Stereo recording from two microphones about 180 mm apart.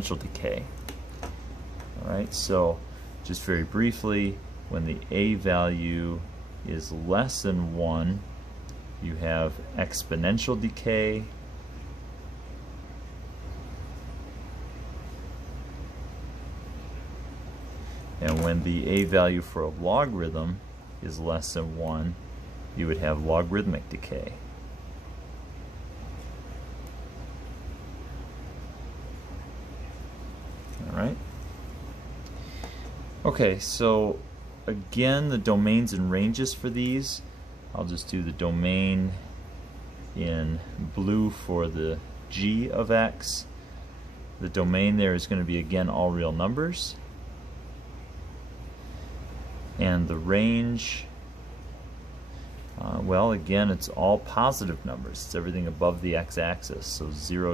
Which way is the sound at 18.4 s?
20° right (ahead or behind).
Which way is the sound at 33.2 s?
25° right (ahead or behind).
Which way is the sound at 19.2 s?
20° right (ahead or behind).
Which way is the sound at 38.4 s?
30° right (ahead or behind).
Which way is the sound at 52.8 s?
25° right (ahead or behind).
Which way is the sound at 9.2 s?
25° right (ahead or behind).